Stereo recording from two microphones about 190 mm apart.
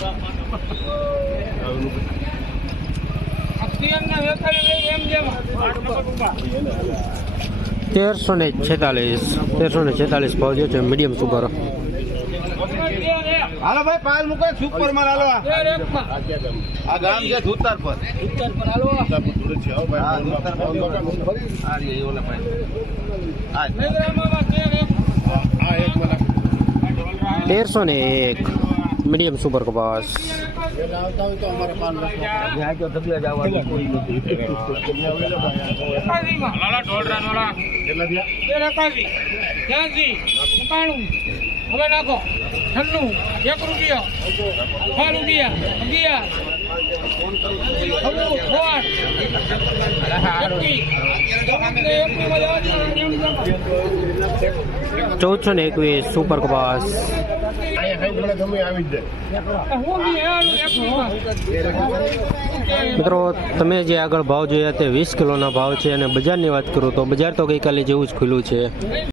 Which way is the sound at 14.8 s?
40° right (ahead or behind).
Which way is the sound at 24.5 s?
25° right (ahead or behind).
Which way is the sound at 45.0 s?
25° right (ahead or behind).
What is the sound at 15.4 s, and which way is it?
A man's voice, 25° right (ahead or behind).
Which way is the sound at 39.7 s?
25° right (ahead or behind).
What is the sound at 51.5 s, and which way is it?
A man's voice, 65° right (ahead or behind).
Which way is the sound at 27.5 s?
20° right (ahead or behind).